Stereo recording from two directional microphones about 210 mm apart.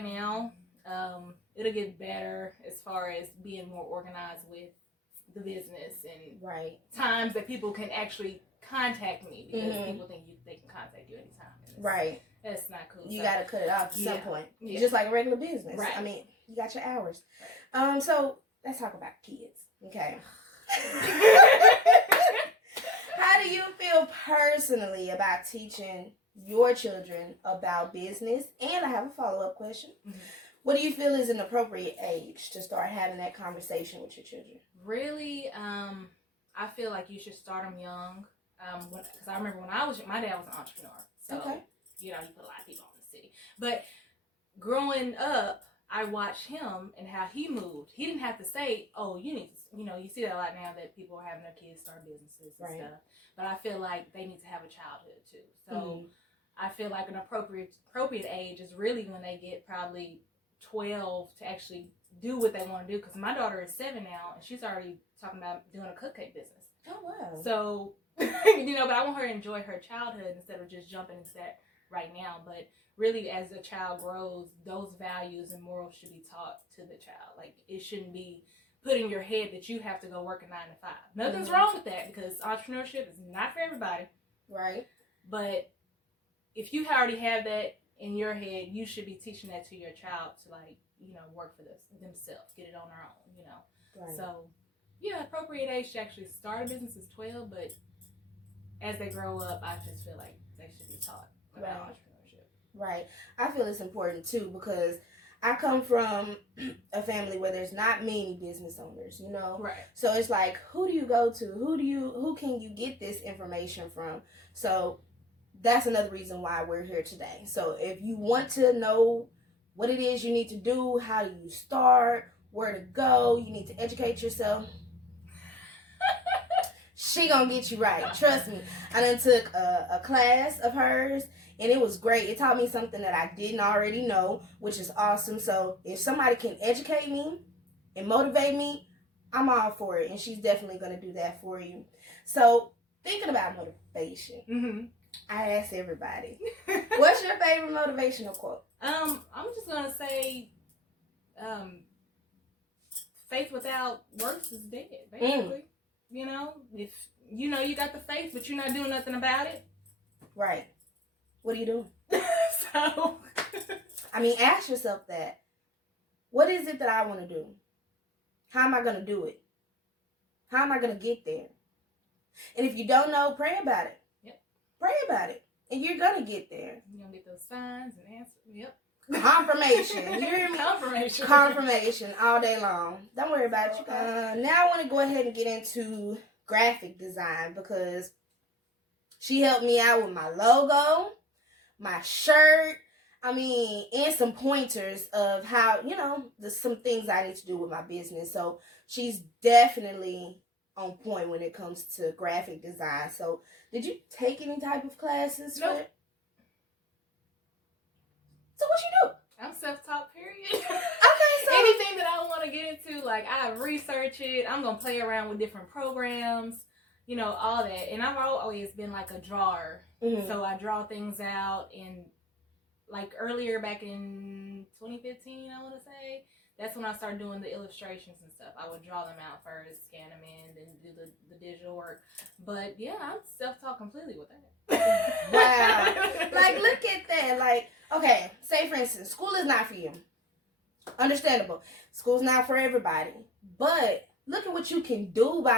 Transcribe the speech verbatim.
now. Um, it'll get better as far as being more organized with the business and right. times that people can actually contact me, because mm-hmm. people think you they can contact you anytime. Right. That's not cool. You so, got to cut it off at yeah. some point. Yeah. Just like a regular business. Right. I mean, you got your hours. Right. Um. So let's talk about kids. Okay. How do you feel personally about teaching your children about business? And I have a follow-up question. Mm-hmm. What do you feel is an appropriate age to start having that conversation with your children? Really, um, I feel like you should start them young. Um, because I remember when I was, my dad was an entrepreneur. So, okay. you know, he put a lot of people on the city. But growing up, I watched him and how he moved. He didn't have to say, oh, you need to, you know, you see that a lot now that people are having their kids start businesses and right. stuff. But I feel like they need to have a childhood too. So mm-hmm. I feel like an appropriate appropriate age is really when they get probably twelve to actually do what they want to do. Because my daughter is seven now, and she's already talking about doing a cupcake business. Oh, wow. So, you know, but I want her to enjoy her childhood instead of just jumping into that right now. But really, as a child grows, those values and morals should be taught to the child. Like, it shouldn't be put in your head that you have to go work a nine to five. Nothing's mm-hmm. wrong with that, because entrepreneurship is not for everybody. Right. But if you already have that in your head, you should be teaching that to your child to, like, you know, work for this, themselves, get it on their own, you know. Right. So, yeah, appropriate age to actually start a business is twelve, but as they grow up, I just feel like they should be taught about right. entrepreneurship. Right. I feel it's important, too, because I come from a family where there's not many business owners, you know? Right. So it's like, who do you go to? Who do you, who can you get this information from? So that's another reason why we're here today. So if you want to know what it is you need to do, how do you start, where to go, you need to educate yourself. She gonna get you right. Trust me. I done took a, a class of hers, and it was great. It taught me something that I didn't already know, which is awesome. So if somebody can educate me and motivate me, I'm all for it. And she's definitely going to do that for you. So thinking about motivation, mm-hmm. I ask everybody, what's your favorite motivational quote? Um, I'm just going to say, um, faith without works is dead, basically. Mm. You know, if you know you got the faith, but you're not doing nothing about it. Right. What are you doing? So, I mean, ask yourself that. What is it that I want to do? How am I going to do it? How am I going to get there? And if you don't know, pray about it. Yep. Pray about it. And you're going to get there. You're going to get those signs and answers. Yep. Confirmation. You hear me? Confirmation. Confirmation all day long. Don't worry about it. Uh, now I want to go ahead and get into graphic design, because she helped me out with my logo, my shirt, I mean, and some pointers of how, you know, there's some things I need to do with my business. So she's definitely on point when it comes to graphic design. So did you take any type of classes? No. Nope. So what you do? I'm self-taught, period. Okay, so anything that I want to get into, like, I research it. I'm going to play around with different programs, you know, all that. And I've always been like a drawer. Mm-hmm. So I draw things out. And like earlier back in twenty fifteen, I want to say, that's when I started doing the illustrations and stuff. I would draw them out first, scan them in, then do the, the digital work. But yeah, I'm self-taught completely with that. Wow. Like, look at that. Like, okay, say for instance, school is not for you. Understandable. School's not for everybody. But look at what you can do by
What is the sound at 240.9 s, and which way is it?
A woman's voice, 15° right (ahead or behind).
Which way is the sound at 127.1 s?
15° right (ahead or behind).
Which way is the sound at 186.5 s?
15° right (ahead or behind).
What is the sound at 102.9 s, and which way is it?
A woman's voice, 15° right (ahead or behind).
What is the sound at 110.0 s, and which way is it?
A woman's voice, 15° right (ahead or behind).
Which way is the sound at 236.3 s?
15° right (ahead or behind).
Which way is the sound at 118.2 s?
15° right (ahead or behind).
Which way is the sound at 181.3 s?
15° right (ahead or behind).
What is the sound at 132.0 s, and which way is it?
Speech, 15° right (ahead or behind).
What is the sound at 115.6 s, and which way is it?
Speech, 15° right (ahead or behind).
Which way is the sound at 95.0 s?
5° left (ahead or behind).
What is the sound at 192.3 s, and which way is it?
A woman's voice, 15° right (ahead or behind).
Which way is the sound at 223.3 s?
5° left (ahead or behind).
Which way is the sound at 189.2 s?
15° right (ahead or behind).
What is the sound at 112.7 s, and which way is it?
Speech, 15° right (ahead or behind).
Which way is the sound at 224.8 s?
10° left (ahead or behind).